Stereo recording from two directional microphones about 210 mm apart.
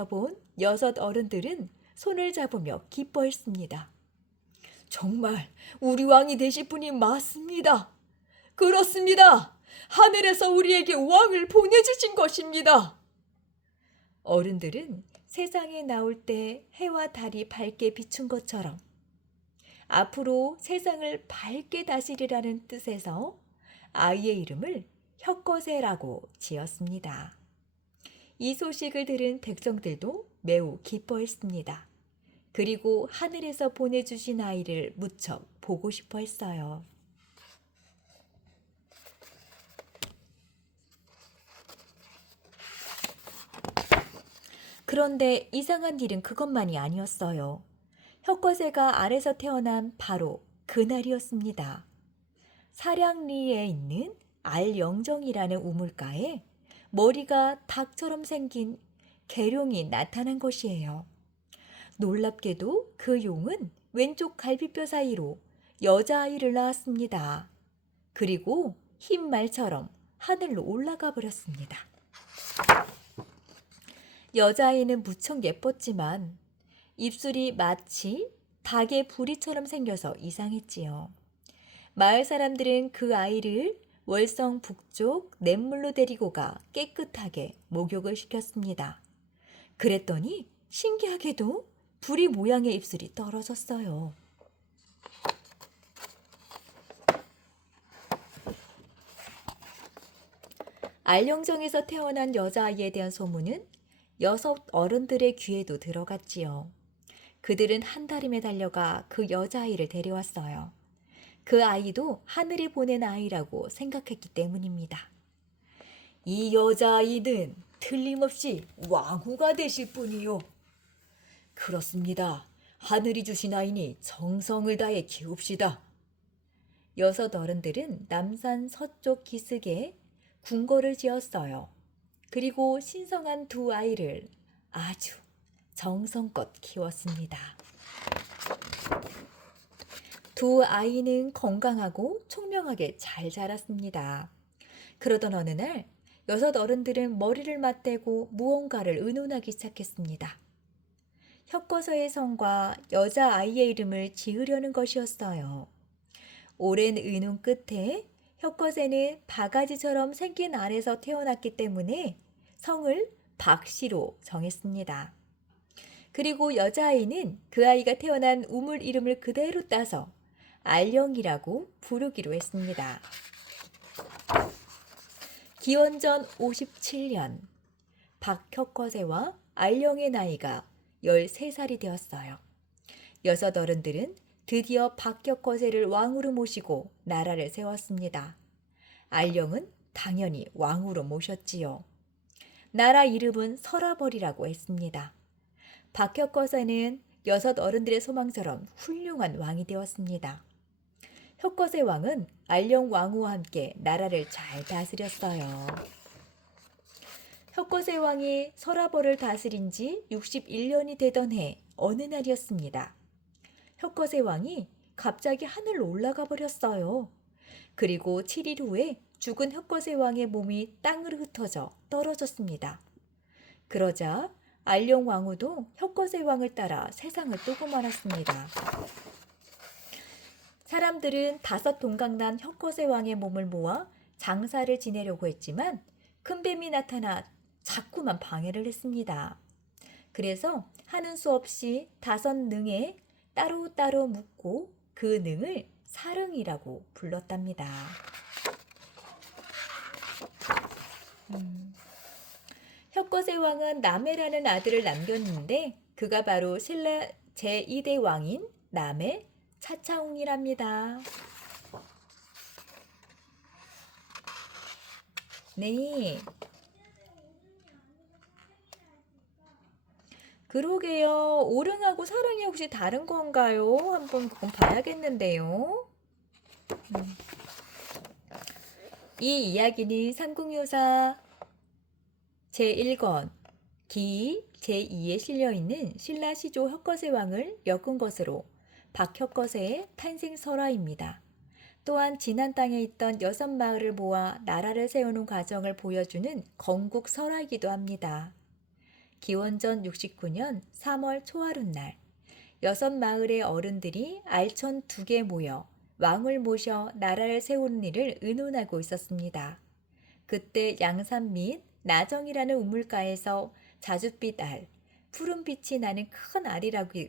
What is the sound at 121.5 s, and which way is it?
A woman's voice, 40° right (ahead or behind).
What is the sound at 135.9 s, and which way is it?
Speech, 35° right (ahead or behind).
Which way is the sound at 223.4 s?
40° right (ahead or behind).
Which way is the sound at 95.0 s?
5° left (ahead or behind).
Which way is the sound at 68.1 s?
35° right (ahead or behind).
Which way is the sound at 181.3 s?
40° right (ahead or behind).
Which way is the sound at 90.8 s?
35° right (ahead or behind).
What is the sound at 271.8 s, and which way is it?
A woman's voice, 40° right (ahead or behind).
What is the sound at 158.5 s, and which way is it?
A woman's voice, 40° right (ahead or behind).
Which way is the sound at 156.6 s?
40° right (ahead or behind).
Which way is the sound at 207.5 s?
45° right (ahead or behind).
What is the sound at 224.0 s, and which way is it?
Speech, 40° right (ahead or behind).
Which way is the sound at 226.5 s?
40° right (ahead or behind).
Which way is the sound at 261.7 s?
25° right (ahead or behind).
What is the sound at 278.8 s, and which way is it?
A woman's voice, 40° right (ahead or behind).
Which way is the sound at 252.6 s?
40° right (ahead or behind).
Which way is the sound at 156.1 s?
40° right (ahead or behind).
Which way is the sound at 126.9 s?
40° right (ahead or behind).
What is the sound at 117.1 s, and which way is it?
A woman's voice, 35° right (ahead or behind).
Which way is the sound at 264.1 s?
15° left (ahead or behind).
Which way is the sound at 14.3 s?
35° right (ahead or behind).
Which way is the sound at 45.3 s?
30° right (ahead or behind).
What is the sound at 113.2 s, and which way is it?
A woman's voice, 40° right (ahead or behind).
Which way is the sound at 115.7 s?
35° right (ahead or behind).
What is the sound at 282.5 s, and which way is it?
A woman's voice, 40° right (ahead or behind).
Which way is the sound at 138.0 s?
20° left (ahead or behind).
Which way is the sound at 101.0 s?
40° right (ahead or behind).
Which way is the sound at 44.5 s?
35° right (ahead or behind).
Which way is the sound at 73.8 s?
35° right (ahead or behind).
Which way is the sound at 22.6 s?
35° right (ahead or behind).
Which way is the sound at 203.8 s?
40° right (ahead or behind).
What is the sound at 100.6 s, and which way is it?
Typing, 25° right (ahead or behind).